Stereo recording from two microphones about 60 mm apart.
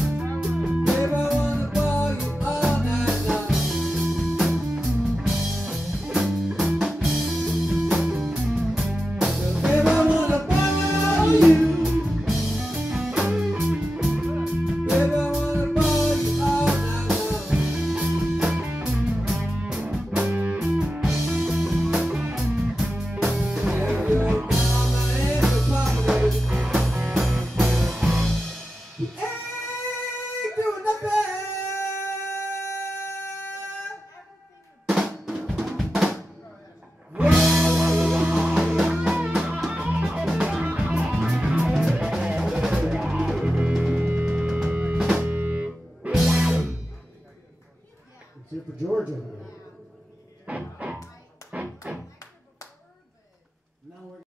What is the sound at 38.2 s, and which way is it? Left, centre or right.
Music, centre.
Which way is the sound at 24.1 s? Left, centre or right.
Right.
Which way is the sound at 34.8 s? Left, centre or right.
Centre.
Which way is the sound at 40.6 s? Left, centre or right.
Right.